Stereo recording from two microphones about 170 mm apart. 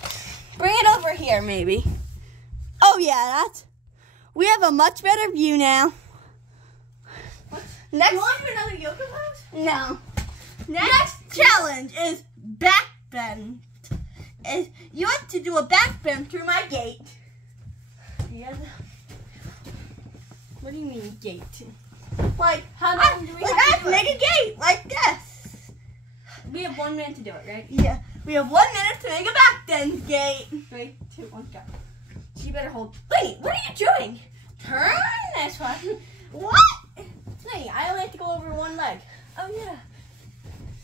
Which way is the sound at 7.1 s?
40° right (ahead or behind).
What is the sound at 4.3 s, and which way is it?
Speech, 50° right (ahead or behind).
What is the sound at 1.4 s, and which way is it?
A woman's voice, 55° right (ahead or behind).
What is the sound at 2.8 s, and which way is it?
A woman's voice, 40° right (ahead or behind).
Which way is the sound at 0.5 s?
30° right (ahead or behind).